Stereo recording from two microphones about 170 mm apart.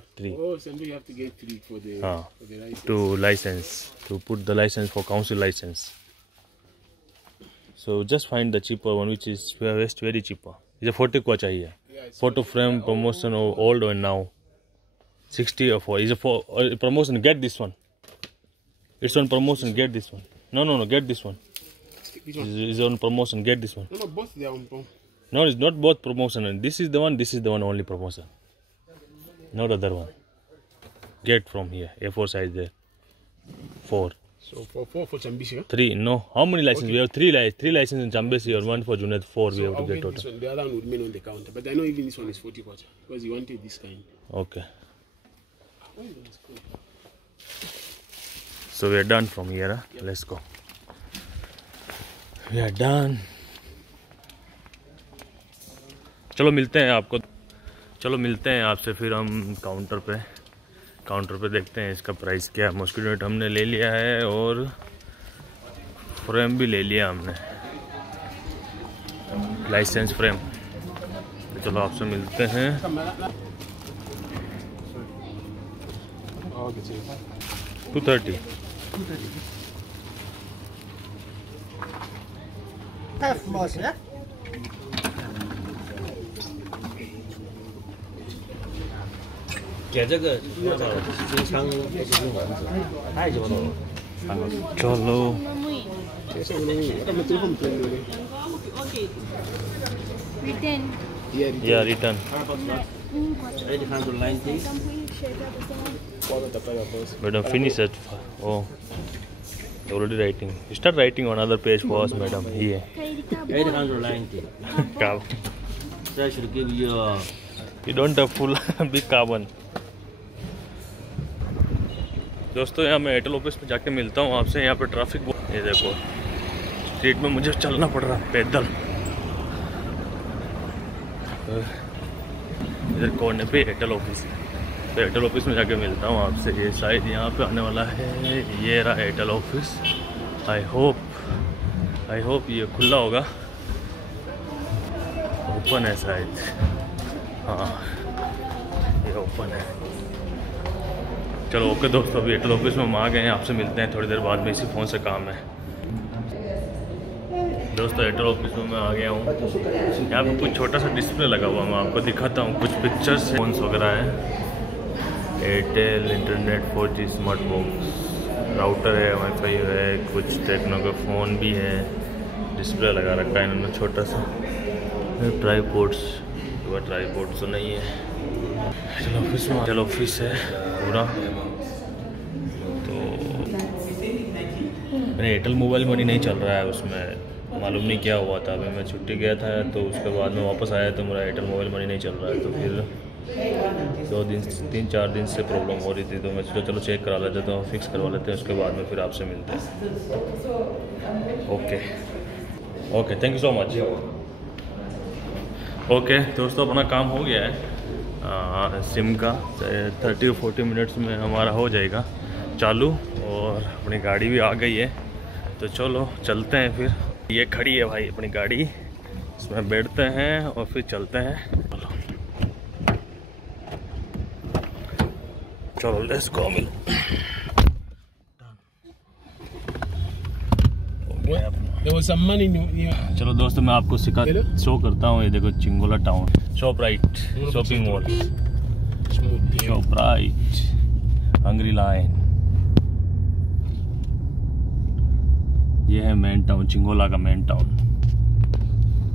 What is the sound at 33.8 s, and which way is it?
Speech, 35° right (ahead or behind).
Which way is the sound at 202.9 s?
Centre (ahead or behind).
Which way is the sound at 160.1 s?
5° right (ahead or behind).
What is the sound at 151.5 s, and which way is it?
Speech, 5° right (ahead or behind).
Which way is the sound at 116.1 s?
50° right (ahead or behind).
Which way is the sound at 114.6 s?
10° right (ahead or behind).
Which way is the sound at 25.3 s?
40° right (ahead or behind).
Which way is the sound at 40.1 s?
85° right.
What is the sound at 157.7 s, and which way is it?
Speech, centre (ahead or behind).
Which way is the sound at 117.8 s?
10° right (ahead or behind).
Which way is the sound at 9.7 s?
15° right (ahead or behind).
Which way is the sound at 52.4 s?
25° right (ahead or behind).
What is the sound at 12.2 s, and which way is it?
Speech, 30° right (ahead or behind).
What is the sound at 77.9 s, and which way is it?
Speech, 5° right (ahead or behind).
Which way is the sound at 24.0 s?
55° right (ahead or behind).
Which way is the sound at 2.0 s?
15° right (ahead or behind).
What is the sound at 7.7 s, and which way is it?
Speech, 25° right (ahead or behind).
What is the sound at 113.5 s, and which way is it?
Speech, 45° right (ahead or behind).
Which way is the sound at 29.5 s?
40° right (ahead or behind).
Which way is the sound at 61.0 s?
Centre (ahead or behind).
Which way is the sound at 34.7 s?
75° right (ahead or behind).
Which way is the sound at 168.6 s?
15° right (ahead or behind).